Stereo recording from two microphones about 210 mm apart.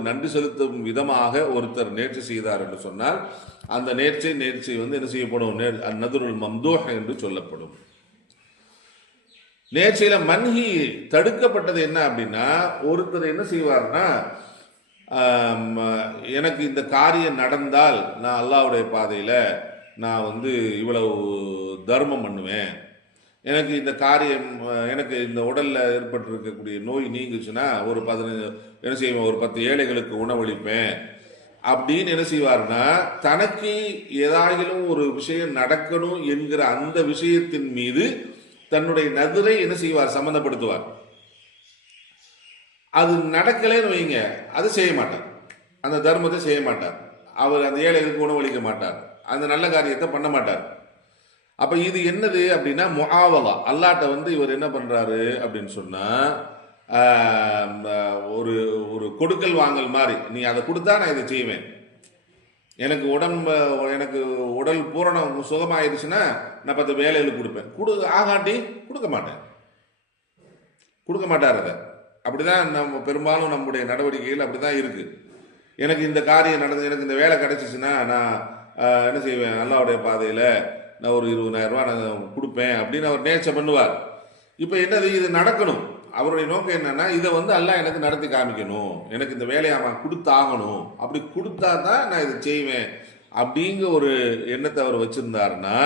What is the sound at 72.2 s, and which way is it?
A man's voice, 30° left (ahead or behind).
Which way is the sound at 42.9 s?
30° left (ahead or behind).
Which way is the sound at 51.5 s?
25° left (ahead or behind).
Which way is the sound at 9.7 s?
25° left (ahead or behind).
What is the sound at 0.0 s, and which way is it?
A man's voice, 25° left (ahead or behind).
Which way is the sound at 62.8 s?
30° left (ahead or behind).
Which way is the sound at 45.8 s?
30° left (ahead or behind).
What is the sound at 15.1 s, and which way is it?
A man's voice, 30° left (ahead or behind).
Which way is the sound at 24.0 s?
30° left (ahead or behind).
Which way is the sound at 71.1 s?
30° left (ahead or behind).